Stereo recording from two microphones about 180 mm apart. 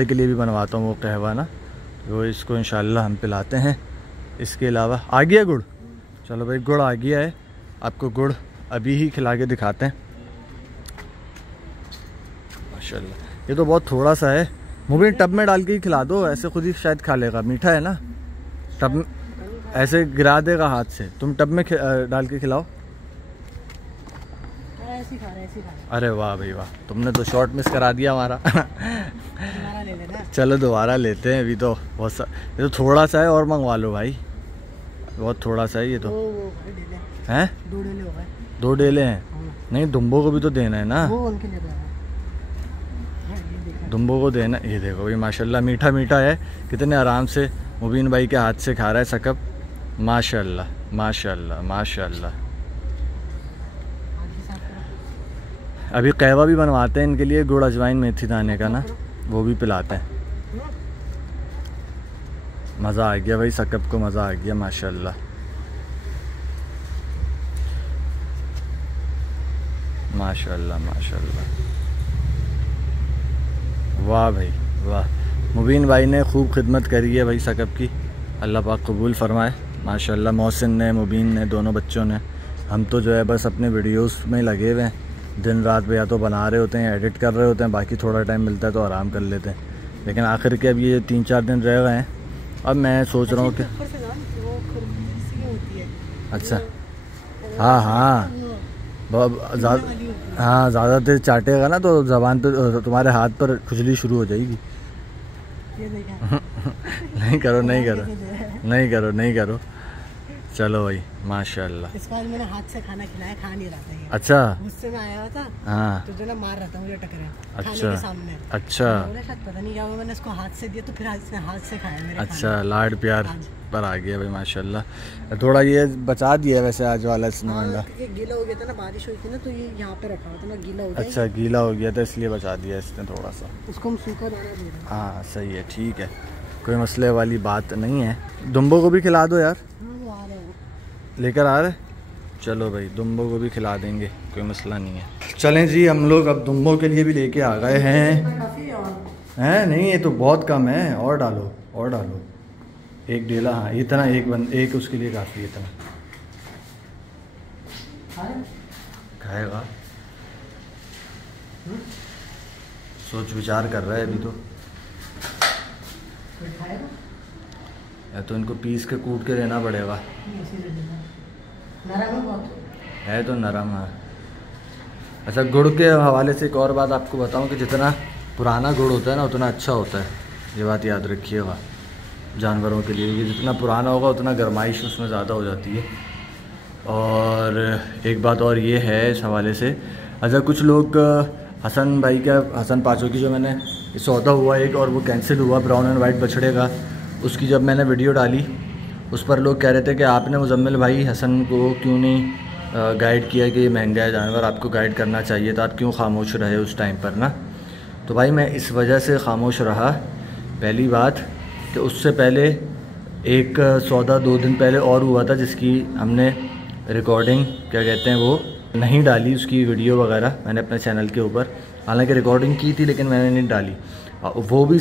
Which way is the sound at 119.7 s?
35° right (ahead or behind).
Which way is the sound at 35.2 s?
5° right (ahead or behind).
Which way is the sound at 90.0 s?
10° right (ahead or behind).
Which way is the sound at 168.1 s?
5° right (ahead or behind).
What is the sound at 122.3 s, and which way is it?
Speech, 5° right (ahead or behind).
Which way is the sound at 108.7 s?
5° right (ahead or behind).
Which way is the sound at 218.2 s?
10° right (ahead or behind).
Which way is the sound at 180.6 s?
Centre (ahead or behind).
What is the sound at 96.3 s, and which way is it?
Speech, 10° right (ahead or behind).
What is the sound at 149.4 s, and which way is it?
Speech, 10° right (ahead or behind).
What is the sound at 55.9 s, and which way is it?
Speech, 10° right (ahead or behind).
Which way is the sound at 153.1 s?
10° right (ahead or behind).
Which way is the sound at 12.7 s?
5° right (ahead or behind).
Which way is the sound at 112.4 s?
40° right (ahead or behind).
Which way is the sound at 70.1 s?
10° right (ahead or behind).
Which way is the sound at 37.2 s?
10° right (ahead or behind).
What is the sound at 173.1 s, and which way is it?
A man's voice, 10° right (ahead or behind).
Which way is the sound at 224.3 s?
10° right (ahead or behind).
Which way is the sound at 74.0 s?
5° right (ahead or behind).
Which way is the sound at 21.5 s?
10° right (ahead or behind).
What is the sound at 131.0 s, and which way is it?
Speech, 10° right (ahead or behind).